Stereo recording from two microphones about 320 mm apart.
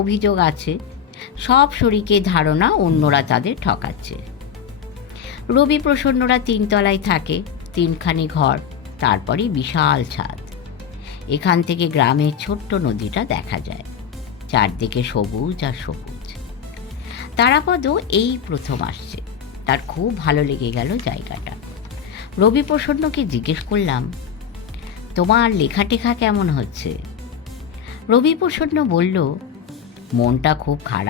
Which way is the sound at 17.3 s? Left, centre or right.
Left.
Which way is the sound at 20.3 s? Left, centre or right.
Left.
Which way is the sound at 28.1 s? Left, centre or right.
Left.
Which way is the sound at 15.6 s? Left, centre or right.
Left.